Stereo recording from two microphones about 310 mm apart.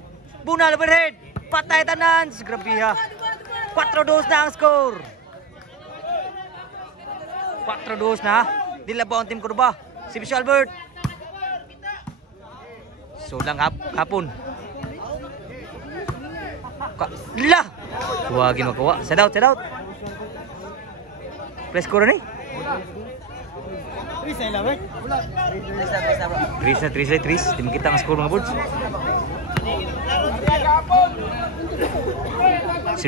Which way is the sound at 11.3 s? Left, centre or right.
Left.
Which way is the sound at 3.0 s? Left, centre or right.
Left.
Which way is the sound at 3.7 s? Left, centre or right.
Centre.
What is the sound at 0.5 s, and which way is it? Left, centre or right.
A man's voice, centre.